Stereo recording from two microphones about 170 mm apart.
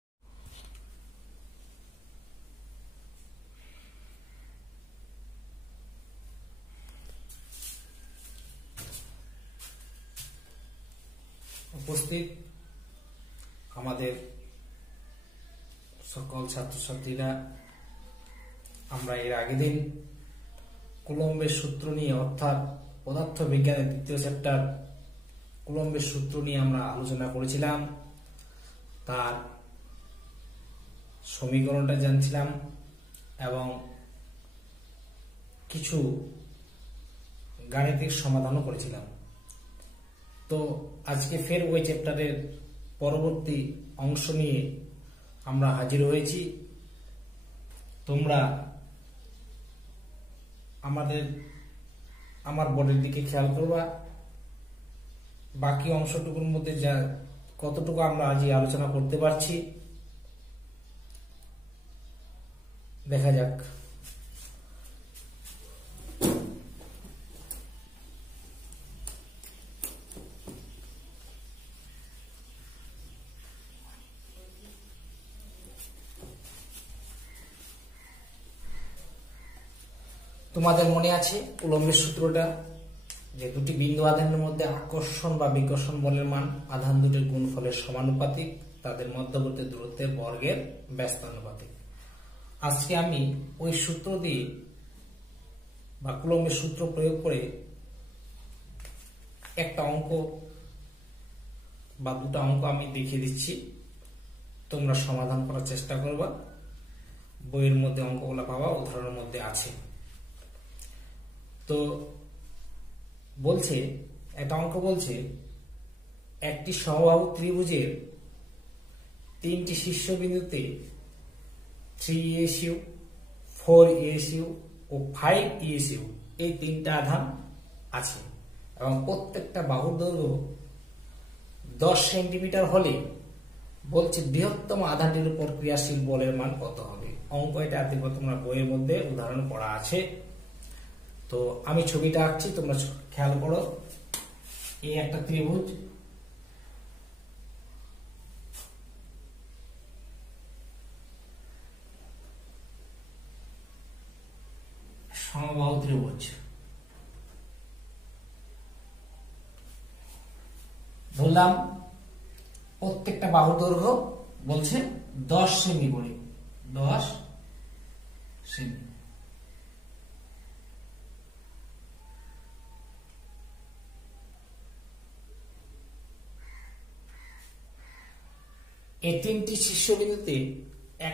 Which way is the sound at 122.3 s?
15° left (ahead or behind).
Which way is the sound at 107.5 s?
10° left (ahead or behind).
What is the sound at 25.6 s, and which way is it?
A man's voice, 15° left (ahead or behind).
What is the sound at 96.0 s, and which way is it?
Speech, 10° left (ahead or behind).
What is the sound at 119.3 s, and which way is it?
A man's voice, 15° left (ahead or behind).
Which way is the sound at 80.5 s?
10° left (ahead or behind).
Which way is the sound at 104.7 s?
10° left (ahead or behind).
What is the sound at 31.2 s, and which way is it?
A man's voice, 10° left (ahead or behind).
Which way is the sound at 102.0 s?
15° left (ahead or behind).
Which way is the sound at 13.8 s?
15° left (ahead or behind).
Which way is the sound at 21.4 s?
15° left (ahead or behind).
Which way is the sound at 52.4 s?
15° left (ahead or behind).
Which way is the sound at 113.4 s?
15° left (ahead or behind).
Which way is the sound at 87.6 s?
15° left (ahead or behind).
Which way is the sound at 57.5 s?
10° left (ahead or behind).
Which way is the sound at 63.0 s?
10° left (ahead or behind).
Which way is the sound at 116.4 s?
15° left (ahead or behind).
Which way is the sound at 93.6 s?
10° left (ahead or behind).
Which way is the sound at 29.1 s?
15° left (ahead or behind).